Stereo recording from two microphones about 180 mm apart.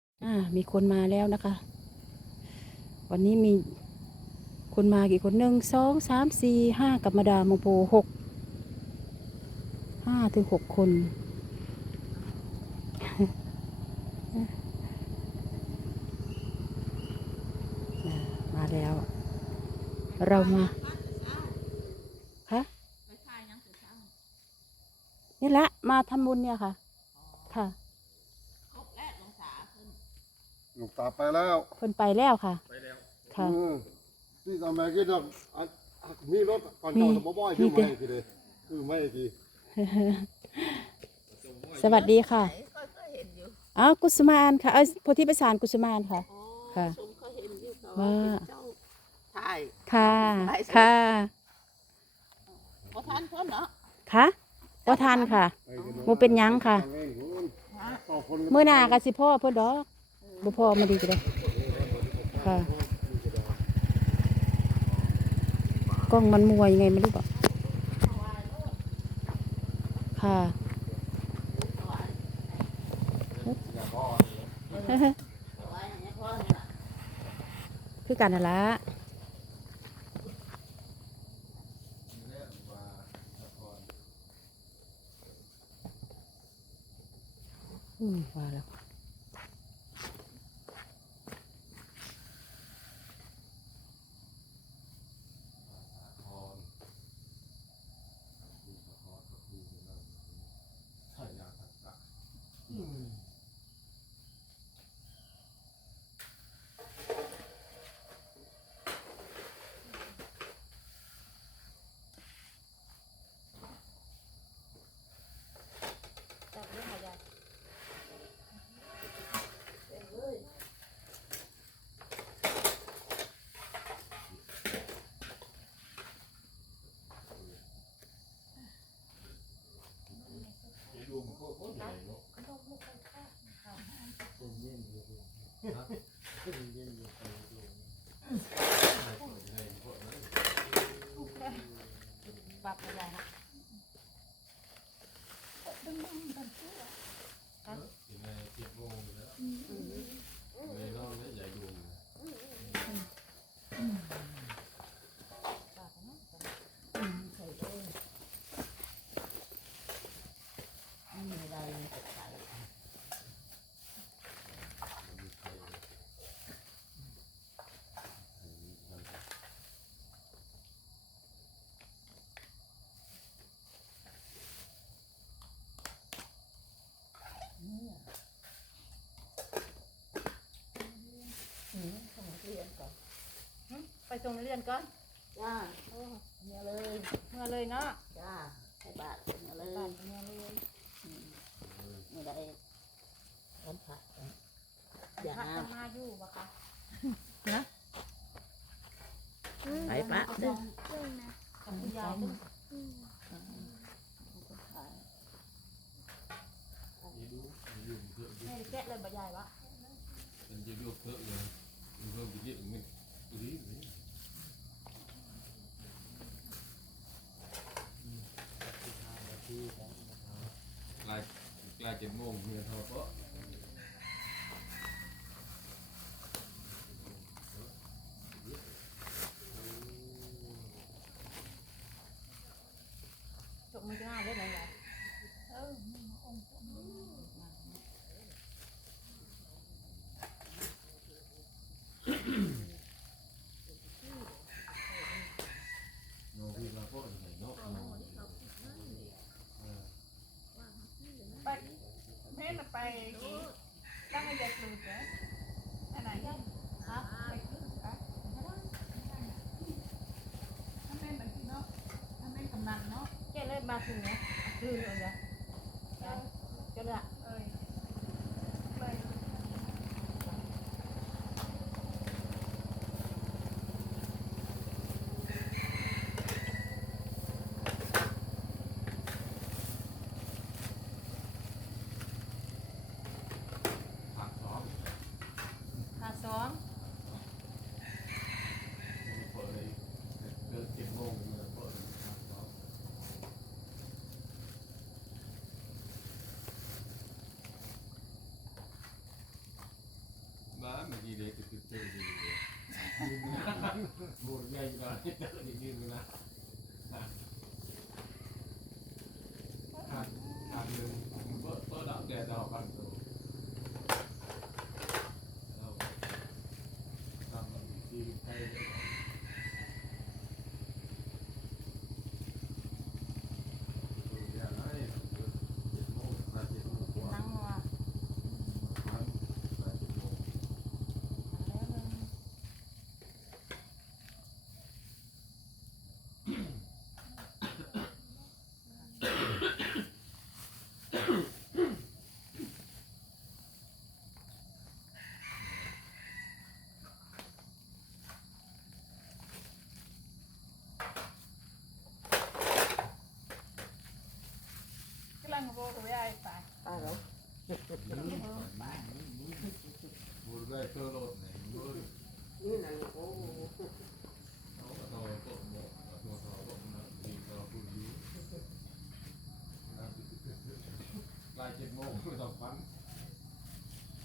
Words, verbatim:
อ่ามีคนมาแล้วนะคะวันนี้มีคนมากี่คนหนึ่งสองสามสี่ห้ากับมาดามโมโปหกห้าถึงหกคนมาแล้วเรามาคะนี่ละมาทำบุญเนี่ยค่ะค่ะหลวงตาไปแล้วคนไปแล้วค่ะไปแล้วค่ะที่ทำไมก็ต้องมีรถก่อนจอดบ่อยๆที่ไม่กี่เลยคือไม่กี่สวัสดีค่ะอ้าวกุศมานค่ะเอ้ยโพธิประสานกุศมานค่ะค่ะว่าค่ะค่ะบ่ทันเพิ่นเนาะค่ะบ่ทันค่ะโมเป็นยังค่ะเมื่อหน้าก็สิพ่อเพิ่นดอกบ่พ่อมาดีกันเลยค่ะกล้องมันมัวยังไงไม่รู้ป่ะค่ะคือกันนั่นละอืมว่าแล้วปับอะไรนะดึงดึงกันเชื่อครับถึงในเจ็ดโมงแล้วในนอกนี่ใหญ่ดูปับนะใส่เองนี่อะไรใส่ไปส่งนักเรียนก่อนจ้าโอ้เมื่อเลยเมื่อเลยเนาะจ้าให้บาทเมื่อเลยบาทเมื่อเลยไม่ได้ วันพระอย่าพระมาอยู่ปะคะนะไปปะเด้อกับคุณยายด้วยแกะเลยใบใหญ่ปะมันจะโยกเพิ่มเลยมันเพิ่มไปเยอะมันตัวนี้เลยลายลายเจ็ดโมงเงินเท่าเพราะจบมือง่ายได้ไหมล่ะเออองค์โน้ตเราก็ไหนโน้ตไปแม่มาไปกี่ตั้งใจกลุ่มกันอะไรกันครับไปกลุ่มกันถ้าแม่เป็นพี่เนาะถ้าแม่กำนันเนาะแกเลยมาถึงเนี่ยคือเลยนะก็ได้เอ้ยเลยสองเปิดเลยเดินเจ็ดโมงเปิดสองบ้าเมื่อกี้เด็กจะตื่นเต้นดีเลยยืนนะโบนใหญ่กว่าที่เดินยืนนะทางทางหนึ่งเปิดเปิดดับแดดดอกกันตัวกำลังโบกไปไอ้ตายตายแล้วโบกไปเจอรถไหนโบกนี่นั่งโอ้เขาเราก็โบกตัวเขาก็ดีเราพูดดีลายเจ็ดโมงไม่ต้องฟัง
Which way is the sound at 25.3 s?
10° right (ahead or behind).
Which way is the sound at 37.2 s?
25° right (ahead or behind).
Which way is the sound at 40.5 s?
30° left (ahead or behind).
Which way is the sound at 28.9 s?
45° left (ahead or behind).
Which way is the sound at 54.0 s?
10° right (ahead or behind).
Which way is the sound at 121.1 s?
15° right (ahead or behind).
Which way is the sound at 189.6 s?
Centre (ahead or behind).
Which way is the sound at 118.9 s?
10° right (ahead or behind).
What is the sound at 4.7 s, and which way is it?
Speech, centre (ahead or behind).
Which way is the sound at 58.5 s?
20° left (ahead or behind).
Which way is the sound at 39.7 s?
30° left (ahead or behind).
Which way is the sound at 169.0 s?
5° right (ahead or behind).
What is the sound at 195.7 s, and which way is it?
Speech, centre (ahead or behind).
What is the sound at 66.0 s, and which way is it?
Speech, 15° left (ahead or behind).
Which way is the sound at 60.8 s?
55° right (ahead or behind).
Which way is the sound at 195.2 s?
25° left (ahead or behind).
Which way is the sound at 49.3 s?
5° left (ahead or behind).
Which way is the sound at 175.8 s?
Centre (ahead or behind).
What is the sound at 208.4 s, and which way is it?
Snake, centre (ahead or behind).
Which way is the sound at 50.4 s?
15° right (ahead or behind).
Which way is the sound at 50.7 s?
5° left (ahead or behind).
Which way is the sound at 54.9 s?
Centre (ahead or behind).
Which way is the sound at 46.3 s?
25° left (ahead or behind).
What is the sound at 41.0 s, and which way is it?
Cricket, 50° left (ahead or behind).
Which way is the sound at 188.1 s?
10° right (ahead or behind).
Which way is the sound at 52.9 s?
30° right (ahead or behind).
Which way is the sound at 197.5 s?
35° left (ahead or behind).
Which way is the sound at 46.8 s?
30° left (ahead or behind).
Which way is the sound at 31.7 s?
10° left (ahead or behind).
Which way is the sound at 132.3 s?
15° right (ahead or behind).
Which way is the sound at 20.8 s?
30° left (ahead or behind).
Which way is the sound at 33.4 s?
35° right (ahead or behind).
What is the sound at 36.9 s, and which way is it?
Speech, centre (ahead or behind).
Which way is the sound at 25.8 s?
5° left (ahead or behind).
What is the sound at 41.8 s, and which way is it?
Speech, 30° left (ahead or behind).